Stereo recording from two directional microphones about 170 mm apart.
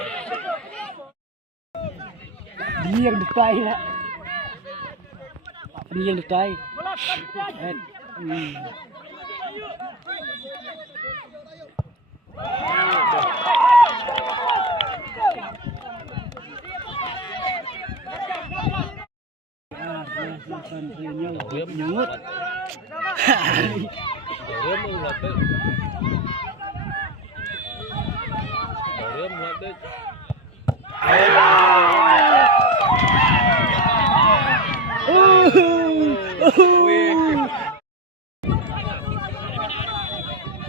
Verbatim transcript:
Điên được tay nè, điên được tay. Liệp nhút. Liệp là cái. Liệp là cái.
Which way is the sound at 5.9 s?
35° right (ahead or behind).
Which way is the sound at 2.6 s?
75° right (ahead or behind).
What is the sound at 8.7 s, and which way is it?
Chatter, 30° left (ahead or behind).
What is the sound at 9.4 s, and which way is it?
Run, 25° right (ahead or behind).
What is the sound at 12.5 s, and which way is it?
Speech, 25° left (ahead or behind).